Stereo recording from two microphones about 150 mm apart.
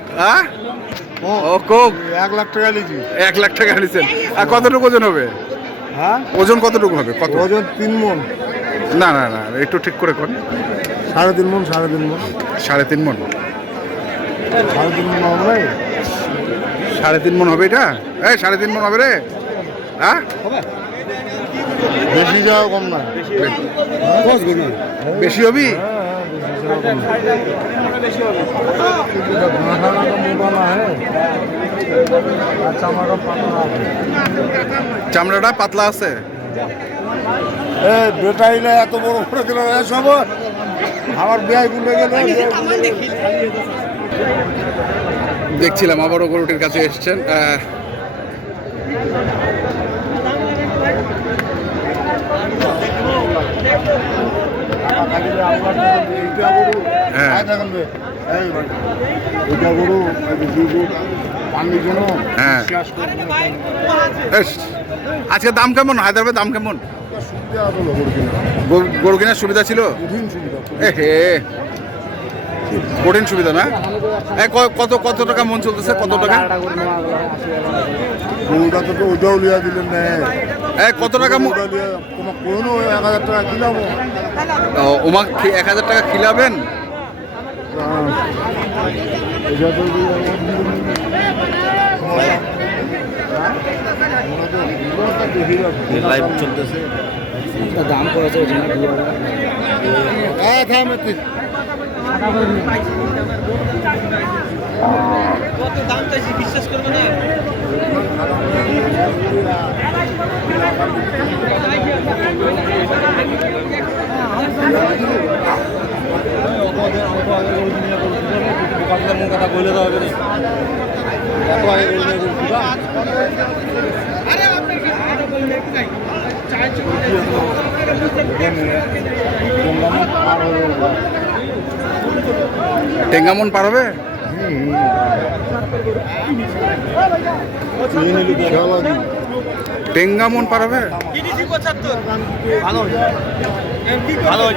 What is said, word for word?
হ্যাঁ ও কোক এক লাখ টাকা নিয়েছি। এক লাখ টাকা নিয়েছেন। আর কতটুকু ওজন হবে? হ্যাঁ ওজন কতটুকু হবে? কত ওজন? তিন মন। না না না একটু ঠিক করে কোন। সাড়ে তিন মন। সাড়ে তিন মন। সাড়ে তিন মন। সাড়ে তিন মন হবে। সাড়ে তিন মন হবে এটা? এই সাড়ে তিন মন হবে রে। হ্যাঁ বেশি যাও কম না। বেশি হবি? চামড়াটা পাতলা আছে। বেটাইলে এত বড় করে দিল সব আমার বিয়ে গুলে গেল। দেখছিলাম আবারও গরুটির কাছে এসছেন। আজকে দাম কেমন? হায়দ্রাবাদের দাম কেমন? গরু কেনার সুবিধা ছিল? কঠিন সুবিধা না? কত কত টাকা মন চলতেছে? কত টাকা? কত টাকা? ওমা এক হাজার টাকা খিলাবেন? লাইভ চলতেছে। দাম করেছে বিশ্বাস করবে না। কথা বলে দেওয়া হবে। টেঙ্গামন পার হবে? টেঙ্গামন পার হবে?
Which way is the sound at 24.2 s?
90° left.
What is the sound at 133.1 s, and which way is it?
Speech, centre (ahead or behind).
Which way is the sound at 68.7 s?
5° right (ahead or behind).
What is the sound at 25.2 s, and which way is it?
A man's voice, 10° right (ahead or behind).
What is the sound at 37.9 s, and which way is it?
A man's voice, 5° right (ahead or behind).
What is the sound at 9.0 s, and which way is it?
Speech, 5° right (ahead or behind).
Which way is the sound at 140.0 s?
Centre (ahead or behind).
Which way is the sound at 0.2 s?
Centre (ahead or behind).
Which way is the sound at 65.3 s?
15° right (ahead or behind).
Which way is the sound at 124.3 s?
90° left.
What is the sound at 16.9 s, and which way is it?
A man's voice, 40° left (ahead or behind).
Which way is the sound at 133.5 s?
20° left (ahead or behind).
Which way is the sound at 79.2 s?
25° left (ahead or behind).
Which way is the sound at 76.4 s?
45° right (ahead or behind).